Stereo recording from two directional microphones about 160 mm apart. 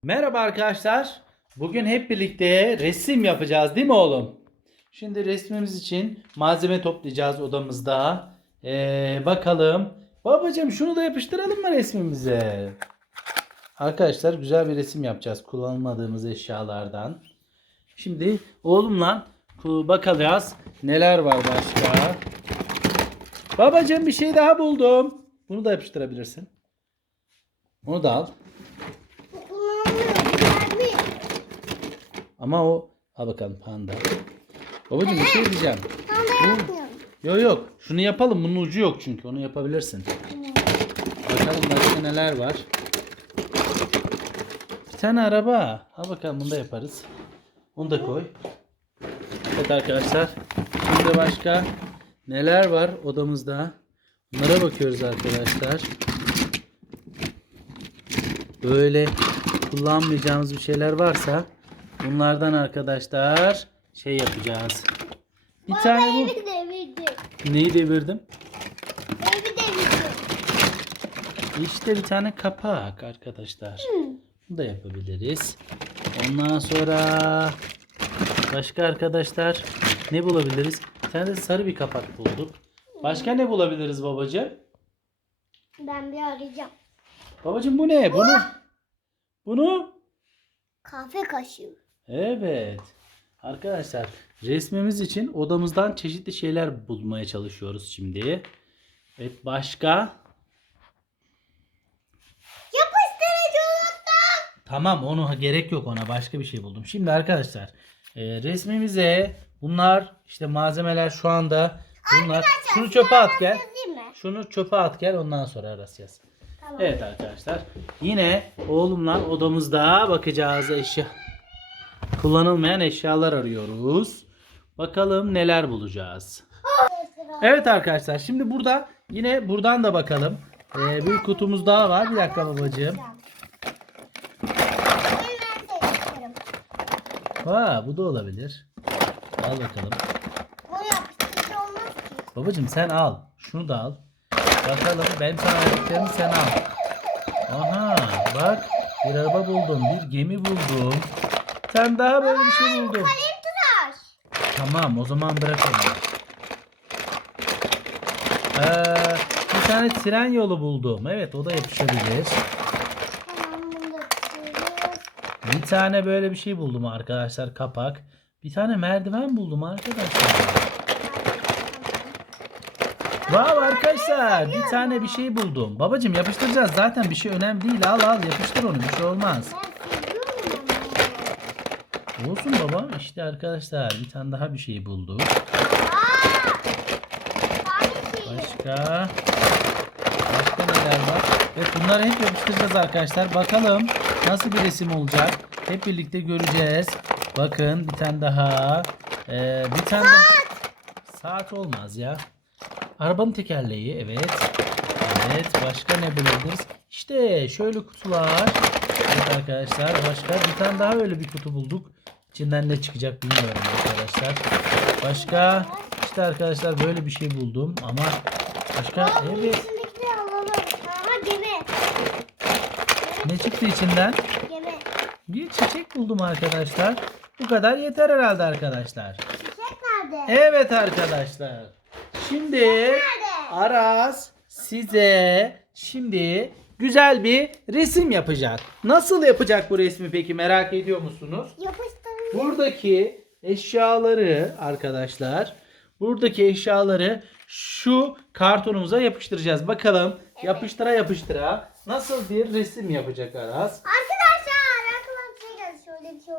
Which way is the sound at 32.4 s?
15° right (ahead or behind).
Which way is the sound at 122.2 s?
15° right (ahead or behind).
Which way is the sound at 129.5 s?
25° right (ahead or behind).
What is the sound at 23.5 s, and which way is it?
Speech, 15° right (ahead or behind).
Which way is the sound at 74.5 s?
30° right (ahead or behind).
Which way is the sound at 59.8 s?
20° right (ahead or behind).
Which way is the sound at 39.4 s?
25° right (ahead or behind).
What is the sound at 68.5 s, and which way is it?
Typewriter, 60° right (ahead or behind).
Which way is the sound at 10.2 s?
15° right (ahead or behind).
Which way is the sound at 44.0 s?
90° right.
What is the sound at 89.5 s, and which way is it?
Speech, centre (ahead or behind).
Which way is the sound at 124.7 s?
10° right (ahead or behind).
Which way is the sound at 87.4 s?
10° right (ahead or behind).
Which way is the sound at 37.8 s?
5° right (ahead or behind).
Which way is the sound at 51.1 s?
30° right (ahead or behind).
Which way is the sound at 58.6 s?
25° right (ahead or behind).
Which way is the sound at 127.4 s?
5° right (ahead or behind).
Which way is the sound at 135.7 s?
20° right (ahead or behind).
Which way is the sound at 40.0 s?
90° right.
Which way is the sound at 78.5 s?
10° right (ahead or behind).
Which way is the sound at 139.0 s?
30° right (ahead or behind).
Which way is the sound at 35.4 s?
85° right.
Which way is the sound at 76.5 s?
30° right (ahead or behind).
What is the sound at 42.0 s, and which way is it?
Speech, 25° right (ahead or behind).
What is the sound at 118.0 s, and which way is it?
Speech, 15° right (ahead or behind).